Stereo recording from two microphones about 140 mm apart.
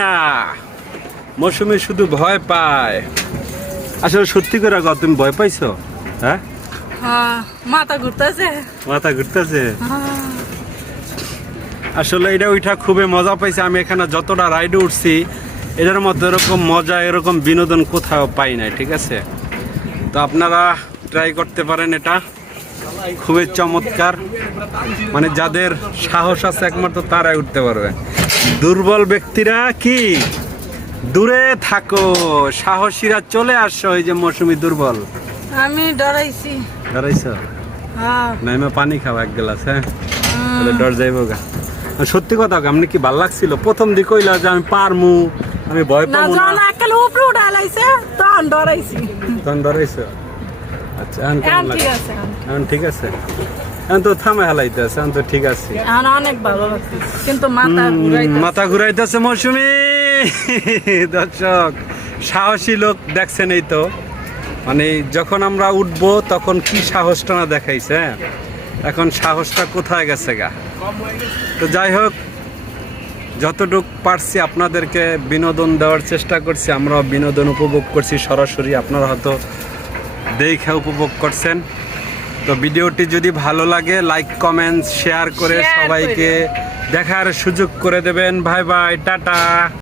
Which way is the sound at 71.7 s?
15° left (ahead or behind).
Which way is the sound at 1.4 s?
15° left (ahead or behind).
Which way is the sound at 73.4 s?
15° left (ahead or behind).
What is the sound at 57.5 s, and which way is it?
Speech, 25° left (ahead or behind).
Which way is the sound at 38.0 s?
25° left (ahead or behind).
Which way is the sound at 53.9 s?
20° left (ahead or behind).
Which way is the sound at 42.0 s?
30° left (ahead or behind).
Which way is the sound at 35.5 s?
20° left (ahead or behind).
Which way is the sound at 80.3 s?
20° left (ahead or behind).